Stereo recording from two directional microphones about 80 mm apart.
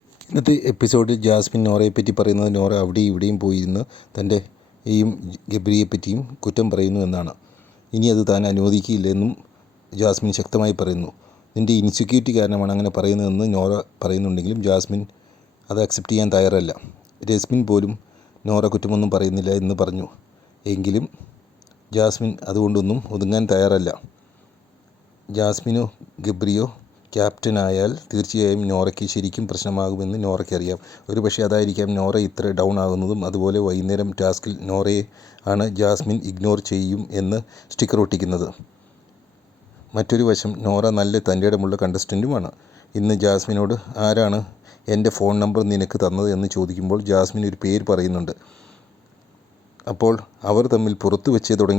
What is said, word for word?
ഇന്നത്തെ എപ്പിസോഡിൽ ജാസ്മിൻ നോറയെ പറ്റി പറയുന്നത് നോറ അവിടെയും ഇവിടെയും പോയിരുന്ന് തൻ്റെ യും ഗബ്രിയെ പറ്റിയും കുറ്റം പറയുന്നു എന്നാണ്. ഇനി അത് താൻ അനുവദിക്കില്ലെന്നും ജാസ്മിൻ ശക്തമായി പറയുന്നു. നിൻ്റെ ഇൻസെക്യൂരിറ്റി കാരണമാണ് അങ്ങനെ പറയുന്നതെന്ന് നോറ പറയുന്നുണ്ടെങ്കിലും ജാസ്മിൻ അത് അക്സെപ്റ്റ് ചെയ്യാൻ തയ്യാറല്ല. രസ്മിൻ പോലും നോറ കുറ്റമൊന്നും പറയുന്നില്ല എന്ന് പറഞ്ഞു. എങ്കിലും ജാസ്മിൻ അതുകൊണ്ടൊന്നും ഒതുങ്ങാൻ തയ്യാറല്ല. ജാസ്മിനോ ഗബ്രിയോ ക്യാപ്റ്റനായാൽ തീർച്ചയായും നോറയ്ക്ക് ശരിക്കും പ്രശ്നമാകുമെന്ന് നോറയ്ക്കറിയാം. ഒരു പക്ഷേ അതായിരിക്കാം നോറ ഇത്ര ഡൗൺ ആകുന്നതും. അതുപോലെ വൈകുന്നേരം ടാസ്കിൽ നോറയെ ആണ് ജാസ്മിൻ ഇഗ്നോർ ചെയ്യും എന്ന് സ്റ്റിക്കർ ഒട്ടിക്കുന്നത്. മറ്റൊരു വശം, നോറ നല്ല തൻ്റെയിടമുള്ള കണ്ടസ്റ്റൻറ്റുമാണ്. ഇന്ന് ജാസ്മിനോട് ആരാണ് എൻ്റെ ഫോൺ നമ്പർ നിനക്ക് തന്നത് എന്ന് ചോദിക്കുമ്പോൾ ജാസ്മിൻ ഒരു പേര് പറയുന്നുണ്ട്. അപ്പോൾ അവർ തമ്മിൽ പുറത്തു വെച്ചേ തുടങ്ങി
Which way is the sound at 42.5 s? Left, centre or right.
Left.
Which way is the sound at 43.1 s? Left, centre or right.
Left.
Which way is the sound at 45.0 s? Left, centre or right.
Left.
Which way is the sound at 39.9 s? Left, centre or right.
Left.